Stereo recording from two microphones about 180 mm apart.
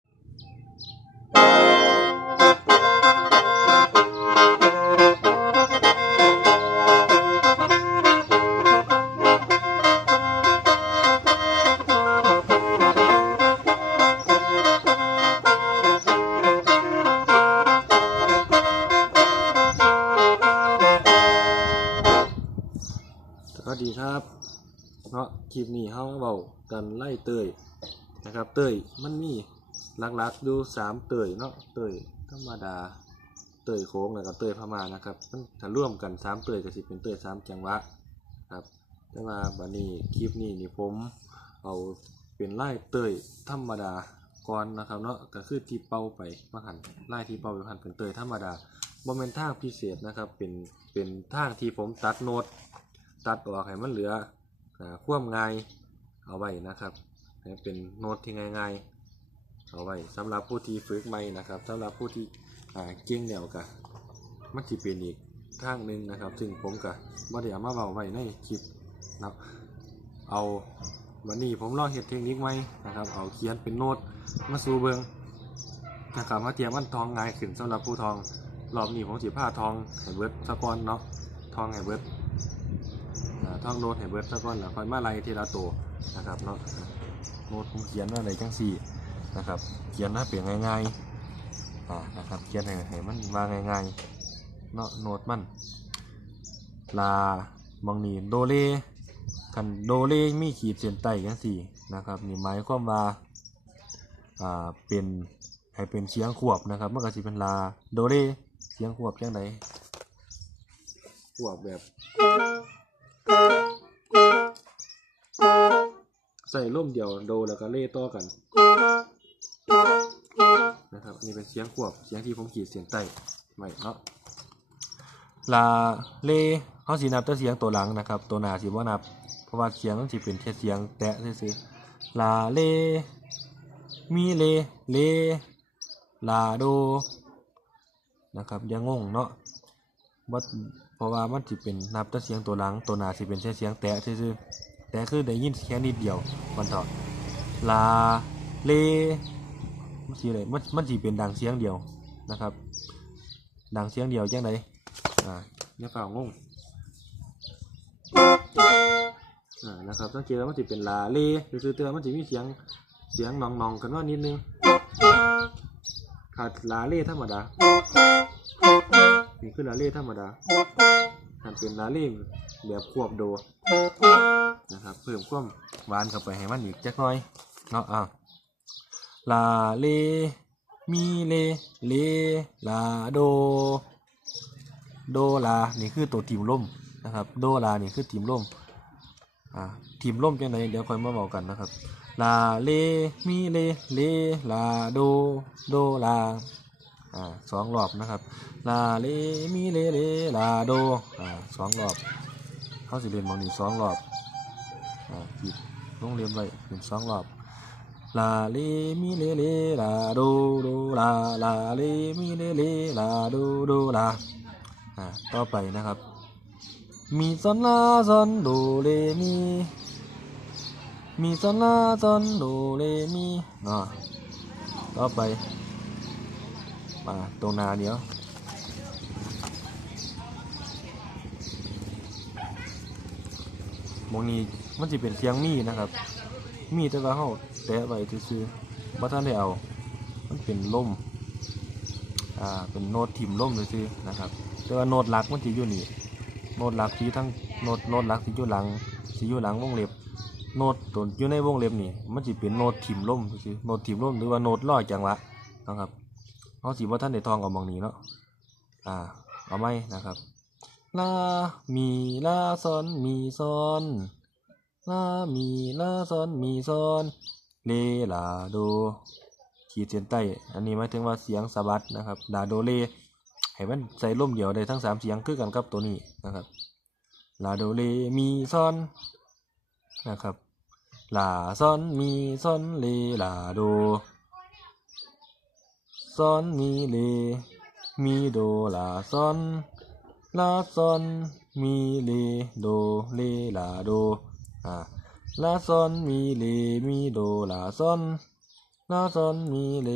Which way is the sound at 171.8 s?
10° right (ahead or behind).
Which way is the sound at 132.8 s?
15° right (ahead or behind).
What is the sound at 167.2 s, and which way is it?
Mantra, 5° left (ahead or behind).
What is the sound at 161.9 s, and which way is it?
Speech, 15° right (ahead or behind).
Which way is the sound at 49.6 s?
15° right (ahead or behind).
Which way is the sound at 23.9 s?
10° left (ahead or behind).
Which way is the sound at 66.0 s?
10° right (ahead or behind).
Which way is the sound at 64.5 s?
5° right (ahead or behind).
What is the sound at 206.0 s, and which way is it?
Mantra, centre (ahead or behind).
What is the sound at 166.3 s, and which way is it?
Speech, 5° right (ahead or behind).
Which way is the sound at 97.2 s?
Centre (ahead or behind).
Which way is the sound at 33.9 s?
Centre (ahead or behind).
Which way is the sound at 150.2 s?
Centre (ahead or behind).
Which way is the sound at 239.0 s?
5° left (ahead or behind).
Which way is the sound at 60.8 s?
10° left (ahead or behind).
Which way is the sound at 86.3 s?
5° left (ahead or behind).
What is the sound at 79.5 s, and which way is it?
Speech, 10° left (ahead or behind).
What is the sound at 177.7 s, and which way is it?
Mantra, centre (ahead or behind).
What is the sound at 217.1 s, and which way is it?
Mantra, 5° left (ahead or behind).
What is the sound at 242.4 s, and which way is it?
Speech, centre (ahead or behind).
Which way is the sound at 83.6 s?
10° left (ahead or behind).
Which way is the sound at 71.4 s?
10° left (ahead or behind).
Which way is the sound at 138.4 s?
Centre (ahead or behind).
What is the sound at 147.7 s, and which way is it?
Speech, centre (ahead or behind).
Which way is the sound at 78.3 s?
10° left (ahead or behind).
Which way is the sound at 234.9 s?
10° left (ahead or behind).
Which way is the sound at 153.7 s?
Centre (ahead or behind).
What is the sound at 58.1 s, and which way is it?
Speech, 15° right (ahead or behind).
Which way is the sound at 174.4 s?
5° left (ahead or behind).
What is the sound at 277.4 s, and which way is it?
Mantra, 5° left (ahead or behind).